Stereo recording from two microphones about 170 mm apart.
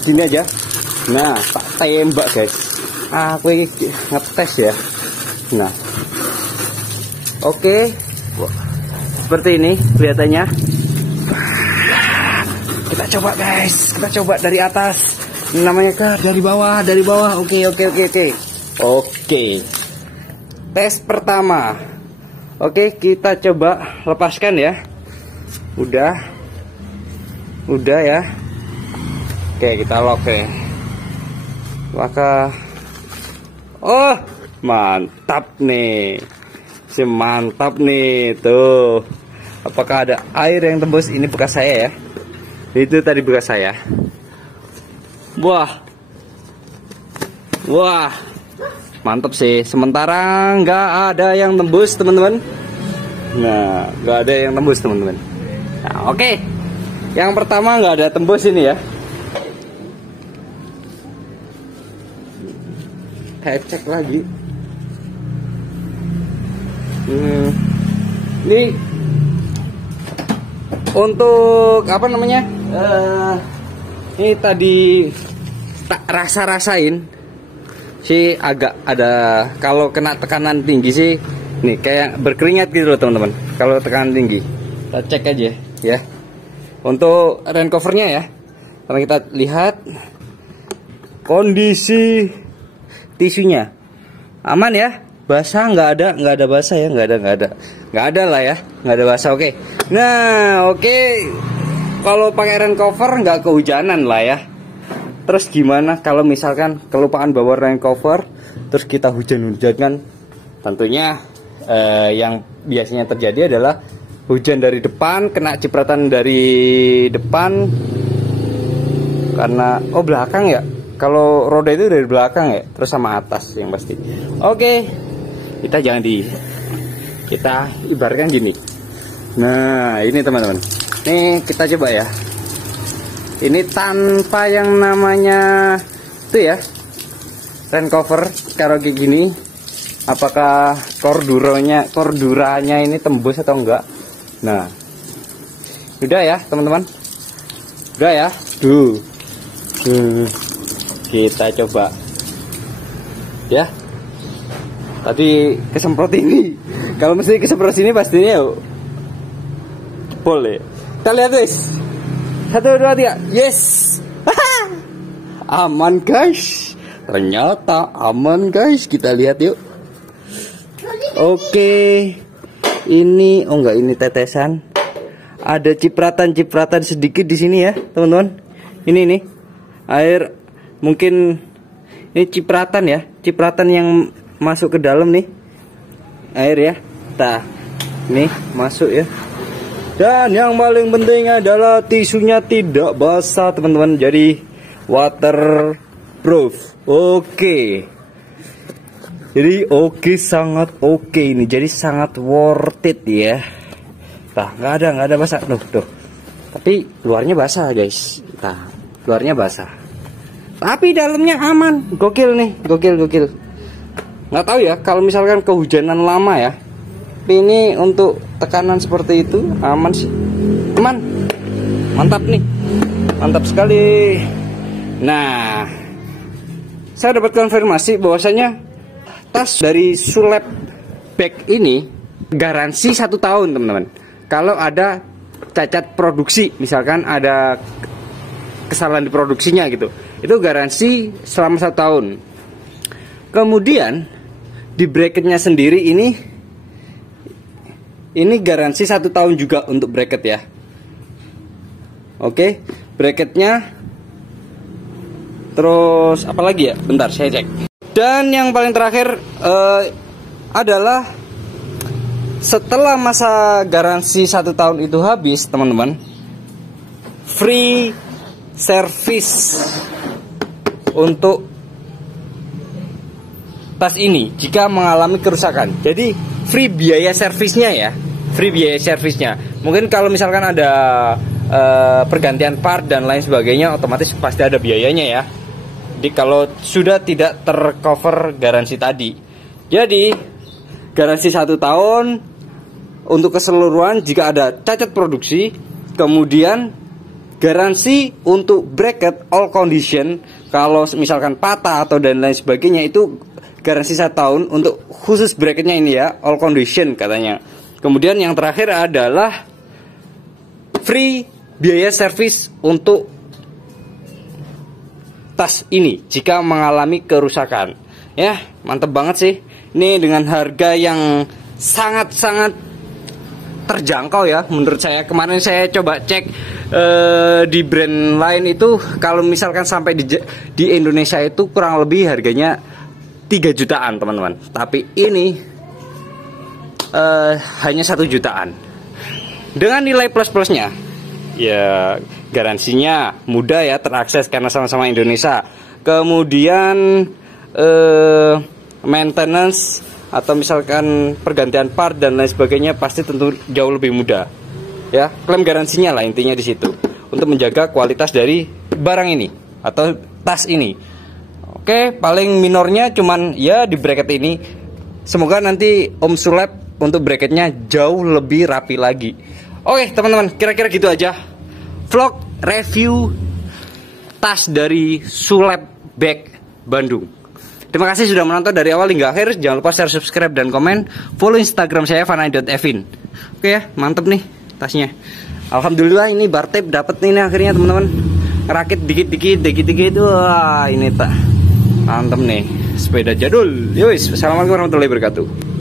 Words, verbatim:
Sini aja. Nah, tak tembak guys. Aku ini ngetes ya. Nah, oke, seperti ini kelihatannya. Kita coba guys, kita coba dari atas. Ini namanya kah? Dari bawah, dari bawah. Oke, oke, oke, oke. Oke. Tes pertama. Oke, kita coba lepaskan ya. Udah, udah ya. Oke, kita lock ya. Maka, oh, mantap nih, semantap nih tuh. Apakah ada air yang tembus? Ini bekas saya ya. Itu tadi bekas saya. Wah, wah, mantap sih. Sementara nggak ada yang tembus teman-teman. Nah, nggak ada yang tembus teman-teman. Nah, oke, okay. Yang pertama nggak ada tembus ini ya. Saya cek lagi. Hmm. Ini untuk apa namanya? Uh, ini tadi tak rasa-rasain sih agak ada, kalau kena tekanan tinggi sih nih kayak berkeringat gitu loh teman-teman. Kalau tekanan tinggi, kita cek aja ya. Untuk rain covernya ya, karena kita lihat kondisi tisunya aman ya, basah nggak ada, nggak ada basah ya, nggak ada, nggak ada, nggak ada lah ya, nggak ada basah. Oke, nah oke, kalau pakai rain cover nggak kehujanan lah ya. Terus gimana kalau misalkan kelupaan bawa rain cover, terus kita hujan-hujan kan? Tentunya eh, yang biasanya terjadi adalah hujan dari depan, kena cipratan dari depan karena oh belakang ya. Kalau roda itu dari belakang ya, terus sama atas yang pasti. Oke, kita jangan di, kita ibaratkan gini. Nah, ini teman-teman. Nih kita coba ya. Ini tanpa yang namanya itu ya, rain cover kalau kayak gini. Apakah korduronya, korduranya ini tembus atau enggak? Nah, udah ya teman-teman. Udah ya. Duh. Duh. Kita coba ya. Tadi kesemprot ini. Kalau mesti kesemprot sini pastinya boleh. Kita lihat guys. Satu dua tiga. Yes. Aman guys. Ternyata aman guys. Kita lihat yuk. Oke. Ini oh enggak, ini tetesan. Ada cipratan-cipratan sedikit di sini ya teman-teman. Ini nih air. Mungkin ini cipratan ya, cipratan yang masuk ke dalam nih air ya. Nah, nih masuk ya. Dan yang paling penting adalah tisunya tidak basah teman-teman, jadi waterproof. Oke. Jadi oke, okay, sangat oke okay ini. Jadi sangat worth it ya. Nah, nggak ada nggak ada basah tuh tuh. Tapi luarnya basah guys. Nah, luarnya basah. Tapi dalamnya aman. Gokil nih, gokil gokil. Nggak tahu ya kalau misalkan kehujanan lama ya. Tapi ini untuk tekanan seperti itu aman sih. Teman, mantap nih, mantap sekali. Nah, saya dapat konfirmasi bahwasanya tas dari Sulap Bag ini garansi satu tahun teman-teman. Kalau ada cacat produksi, misalkan ada kesalahan di produksinya gitu, itu garansi selama satu tahun. Kemudian di bracketnya sendiri ini, ini garansi satu tahun juga untuk bracket ya. Oke, bracketnya. Terus apa lagi ya? Bentar saya cek. Dan yang paling terakhir uh, adalah setelah masa garansi satu tahun itu habis, teman-teman, free service untuk tas ini jika mengalami kerusakan. Jadi free biaya servisnya ya, free biaya servisnya. Mungkin kalau misalkan ada uh, pergantian part dan lain sebagainya, otomatis pasti ada biayanya ya. Jadi kalau sudah tidak tercover garansi tadi, jadi garansi satu tahun untuk keseluruhan jika ada cacat produksi. Kemudian garansi untuk bracket all condition, kalau misalkan patah atau dan lain sebagainya, itu garansi satu tahun untuk khusus bracketnya ini ya, all condition katanya. Kemudian yang terakhir adalah free biaya servis untuk tas ini jika mengalami kerusakan. Ya, mantep banget sih. Ini dengan harga yang sangat-sangat terjangkau ya menurut saya. Kemarin saya coba cek eh, di brand lain itu, kalau misalkan sampai di, di Indonesia itu kurang lebih harganya tiga jutaan teman-teman. Tapi ini eh, hanya satu jutaan. Dengan nilai plus-plusnya, ya garansinya mudah ya, terakses karena sama-sama Indonesia. Kemudian eh, maintenance atau misalkan pergantian part dan lain sebagainya pasti tentu jauh lebih mudah. Ya, klaim garansinya lah intinya di situ untuk menjaga kualitas dari barang ini atau tas ini. Oke, paling minornya cuman ya di bracket ini. Semoga nanti Om Sulap untuk bracketnya jauh lebih rapi lagi. Oke teman-teman, kira-kira gitu aja vlog review tas dari Sulap Bag Bandung. Terima kasih sudah menonton dari awal hingga akhir. Jangan lupa share, subscribe, dan komen. Follow Instagram saya vanai dot evin. Oke ya, mantep nih tasnya. Alhamdulillah ini bar tape dapet nih akhirnya teman-teman. Rakit dikit-dikit, dikit-dikit. Wah ini tak mantep nih sepeda jadul. Yowis, assalamualaikum warahmatullahi wabarakatuh.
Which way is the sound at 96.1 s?
45° right (ahead or behind).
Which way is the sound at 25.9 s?
10° right (ahead or behind).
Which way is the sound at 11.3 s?
20° left (ahead or behind).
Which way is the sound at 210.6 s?
15° right (ahead or behind).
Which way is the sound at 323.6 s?
20° right (ahead or behind).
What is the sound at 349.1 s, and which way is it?
A man's voice, 10° right (ahead or behind).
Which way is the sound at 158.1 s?
20° left (ahead or behind).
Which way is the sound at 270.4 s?
15° right (ahead or behind).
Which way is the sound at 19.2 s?
25° left (ahead or behind).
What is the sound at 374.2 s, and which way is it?
A man's voice, 5° right (ahead or behind).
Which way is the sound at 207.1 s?
20° right (ahead or behind).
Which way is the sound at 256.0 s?
10° right (ahead or behind).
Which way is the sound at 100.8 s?
25° right (ahead or behind).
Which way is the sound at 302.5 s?
15° right (ahead or behind).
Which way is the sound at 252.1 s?
20° right (ahead or behind).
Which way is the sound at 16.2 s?
45° left (ahead or behind).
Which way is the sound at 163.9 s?
20° left (ahead or behind).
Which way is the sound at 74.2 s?
45° right (ahead or behind).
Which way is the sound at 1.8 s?
20° left (ahead or behind).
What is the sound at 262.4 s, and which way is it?
Speech, 10° right (ahead or behind).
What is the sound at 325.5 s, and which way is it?
Speech, 10° right (ahead or behind).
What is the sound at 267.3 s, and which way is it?
Speech, 10° right (ahead or behind).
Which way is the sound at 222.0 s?
5° right (ahead or behind).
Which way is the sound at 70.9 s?
15° right (ahead or behind).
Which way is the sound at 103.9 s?
Centre (ahead or behind).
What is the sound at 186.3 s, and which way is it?
Speech, 15° right (ahead or behind).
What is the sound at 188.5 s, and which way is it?
A man's voice, 20° right (ahead or behind).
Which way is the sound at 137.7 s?
20° left (ahead or behind).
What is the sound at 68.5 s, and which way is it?
Speech, 20° right (ahead or behind).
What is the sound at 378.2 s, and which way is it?
A man's voice, 5° left (ahead or behind).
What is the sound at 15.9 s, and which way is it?
Speech, 30° left (ahead or behind).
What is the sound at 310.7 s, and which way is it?
A man's voice, 15° right (ahead or behind).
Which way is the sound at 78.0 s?
30° right (ahead or behind).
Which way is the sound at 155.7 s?
5° left (ahead or behind).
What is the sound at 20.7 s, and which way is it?
A woman's voice, 15° left (ahead or behind).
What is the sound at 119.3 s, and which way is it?
A man's voice, 5° left (ahead or behind).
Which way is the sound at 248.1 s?
20° right (ahead or behind).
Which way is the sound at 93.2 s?
15° right (ahead or behind).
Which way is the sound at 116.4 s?
15° left (ahead or behind).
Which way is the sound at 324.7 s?
35° right (ahead or behind).